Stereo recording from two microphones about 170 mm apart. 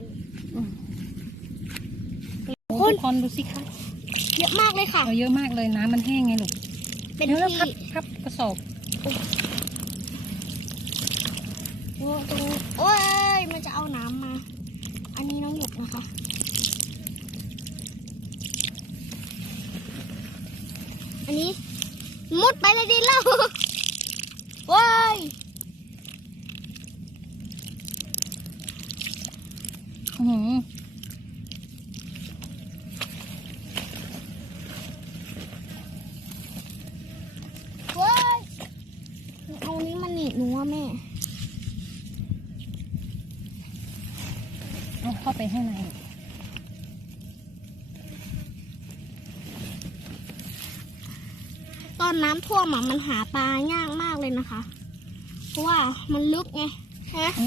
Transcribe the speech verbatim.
ทุกคนดูสิคะเยอะมากเลยค่ะเยอะมากเลยน้ำมันแห้งไงลูกเป็นที่แล้วพับพับกระสอบโอ้ตรงโอ้ยมันจะเอาน้ำมาอันนี้น้องหยกนะคะอันนี้มุดไปเลยดิแล้วโอ้ยอือเอานี้มันหนีบหนูว่าแม่เอาเข้าไปให้ในตอนน้ำท่วมมันหาปลายากมากเลยนะคะเพราะว่ามันลึกไงฮะ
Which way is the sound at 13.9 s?
35° left (ahead or behind).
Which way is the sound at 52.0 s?
25° left (ahead or behind).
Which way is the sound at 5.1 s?
Centre (ahead or behind).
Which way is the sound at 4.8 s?
30° left (ahead or behind).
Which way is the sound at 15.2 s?
50° left (ahead or behind).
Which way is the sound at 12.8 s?
45° left (ahead or behind).